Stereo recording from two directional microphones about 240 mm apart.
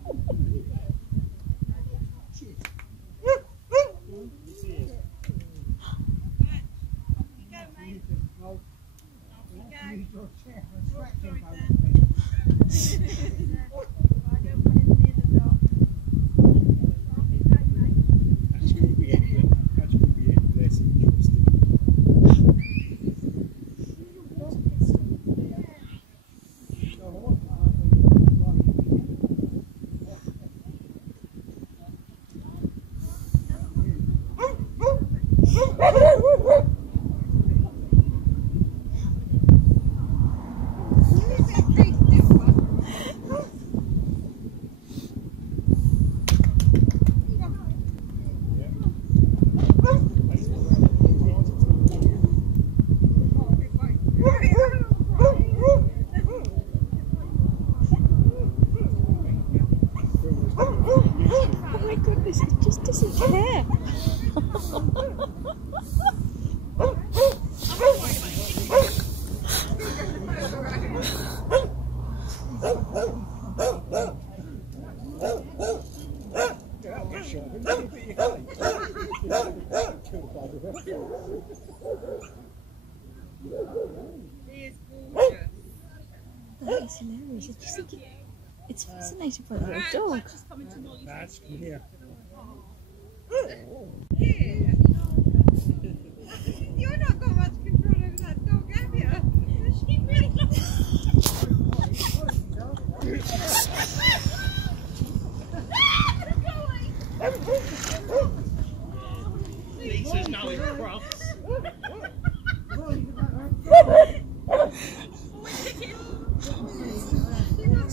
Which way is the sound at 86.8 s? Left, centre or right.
Right.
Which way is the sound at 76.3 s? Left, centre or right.
Centre.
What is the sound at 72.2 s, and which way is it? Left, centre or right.
Dog, centre.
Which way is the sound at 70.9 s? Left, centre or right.
Centre.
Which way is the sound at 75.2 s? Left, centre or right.
Centre.